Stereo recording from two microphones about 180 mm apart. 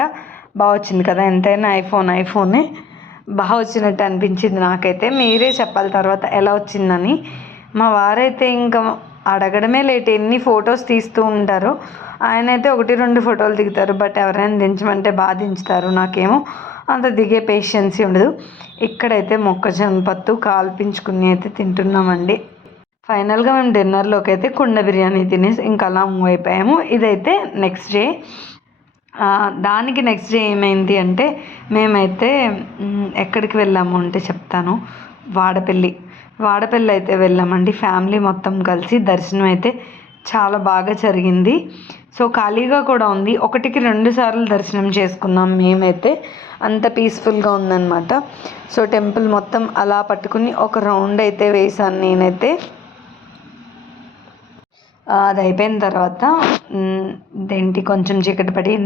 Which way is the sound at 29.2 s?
10° left (ahead or behind).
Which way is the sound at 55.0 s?
25° left (ahead or behind).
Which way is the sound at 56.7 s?
5° left (ahead or behind).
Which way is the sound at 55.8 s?
20° left (ahead or behind).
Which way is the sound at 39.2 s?
15° left (ahead or behind).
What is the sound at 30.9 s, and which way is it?
Speech, 15° left (ahead or behind).